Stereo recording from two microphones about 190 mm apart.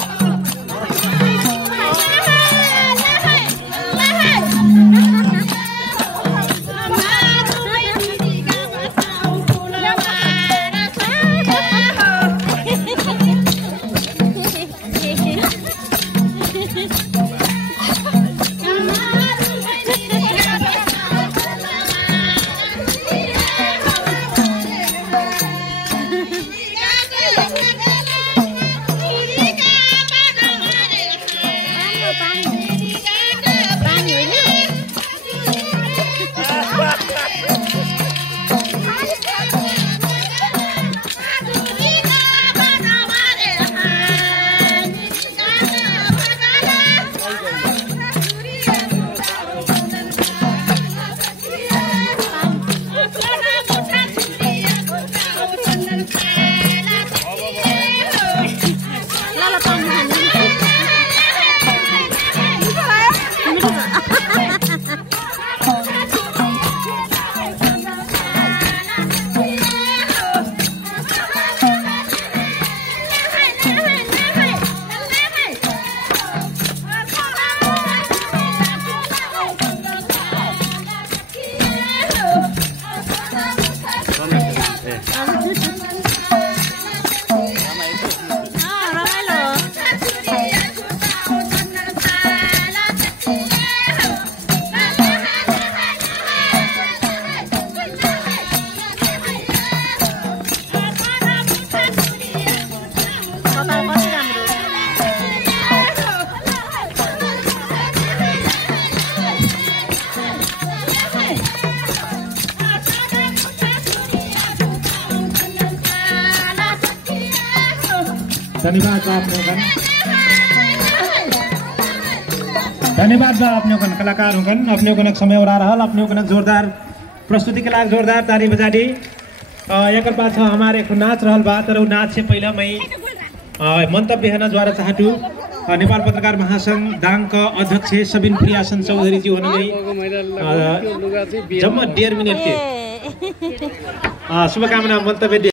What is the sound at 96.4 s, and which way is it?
Music, 60° right (ahead or behind).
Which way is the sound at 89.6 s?
60° right (ahead or behind).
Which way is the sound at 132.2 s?
40° right (ahead or behind).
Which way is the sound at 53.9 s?
50° right (ahead or behind).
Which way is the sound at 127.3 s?
65° right (ahead or behind).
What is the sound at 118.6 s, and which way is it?
Speech, 25° right (ahead or behind).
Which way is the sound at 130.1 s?
25° right (ahead or behind).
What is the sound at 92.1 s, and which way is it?
Music, 55° right (ahead or behind).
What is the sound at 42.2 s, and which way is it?
Music, 15° right (ahead or behind).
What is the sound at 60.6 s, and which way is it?
Music, 55° right (ahead or behind).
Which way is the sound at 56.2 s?
45° right (ahead or behind).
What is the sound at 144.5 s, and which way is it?
A man's voice, 5° left (ahead or behind).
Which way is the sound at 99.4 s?
55° right (ahead or behind).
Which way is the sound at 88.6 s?
Centre (ahead or behind).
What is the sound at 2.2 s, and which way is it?
Music, 15° left (ahead or behind).